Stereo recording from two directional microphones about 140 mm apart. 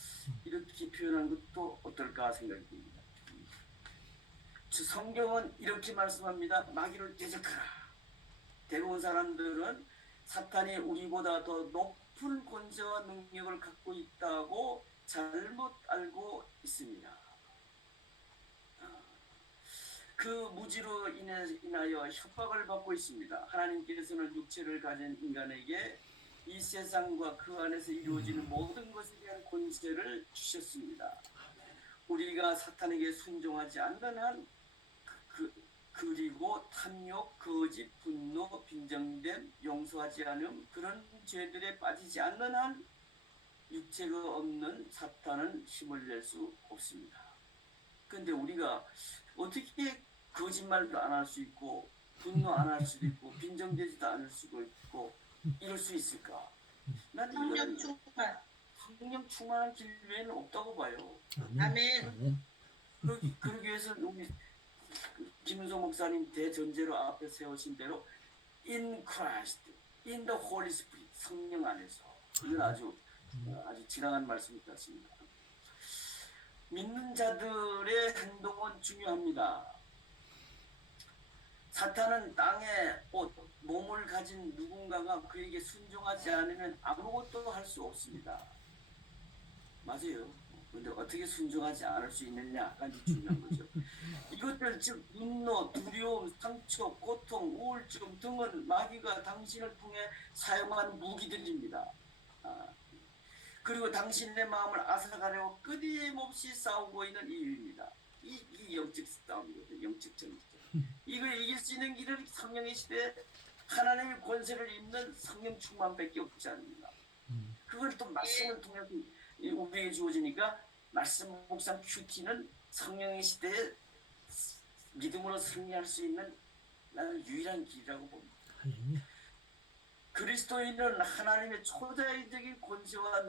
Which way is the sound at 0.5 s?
35° right (ahead or behind).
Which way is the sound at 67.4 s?
35° right (ahead or behind).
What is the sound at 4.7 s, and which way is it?
Speech, 40° right (ahead or behind).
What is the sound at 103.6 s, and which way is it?
Speech, 35° right (ahead or behind).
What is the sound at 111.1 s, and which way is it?
Speech, 40° right (ahead or behind).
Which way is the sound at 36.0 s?
40° right (ahead or behind).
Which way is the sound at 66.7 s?
40° right (ahead or behind).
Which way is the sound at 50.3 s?
40° right (ahead or behind).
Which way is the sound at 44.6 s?
40° right (ahead or behind).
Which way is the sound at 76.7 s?
40° right (ahead or behind).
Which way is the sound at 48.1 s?
40° right (ahead or behind).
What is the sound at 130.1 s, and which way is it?
Speech, 40° right (ahead or behind).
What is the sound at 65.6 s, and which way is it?
Speech, 40° right (ahead or behind).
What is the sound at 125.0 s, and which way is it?
Speech, 40° right (ahead or behind).